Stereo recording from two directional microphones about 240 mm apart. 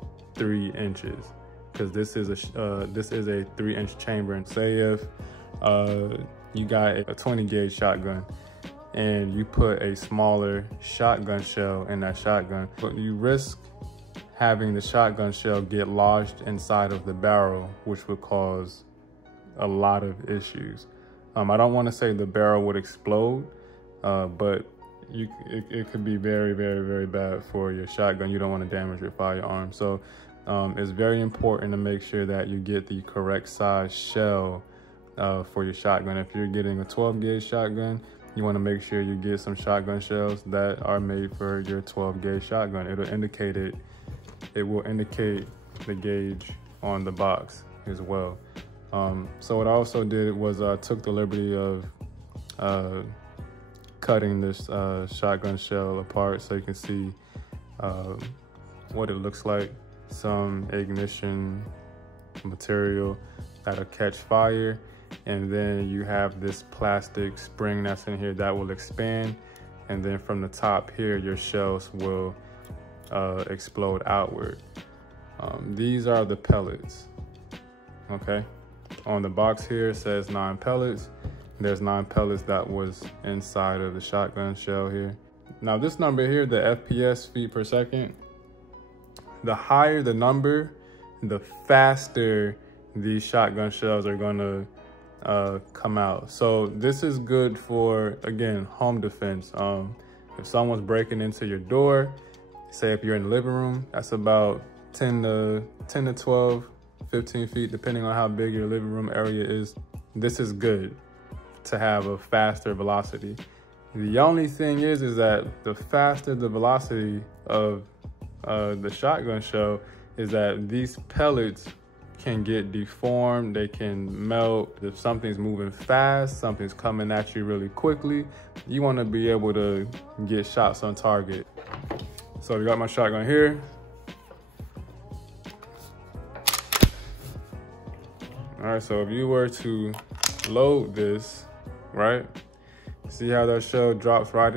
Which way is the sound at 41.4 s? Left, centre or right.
Centre.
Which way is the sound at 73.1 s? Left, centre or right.
Centre.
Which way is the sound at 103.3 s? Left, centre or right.
Centre.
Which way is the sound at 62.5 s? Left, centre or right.
Centre.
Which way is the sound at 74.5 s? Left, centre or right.
Centre.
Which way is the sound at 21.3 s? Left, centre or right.
Centre.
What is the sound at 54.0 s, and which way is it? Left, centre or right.
Speech, centre.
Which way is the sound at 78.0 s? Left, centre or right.
Centre.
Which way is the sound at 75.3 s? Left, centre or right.
Centre.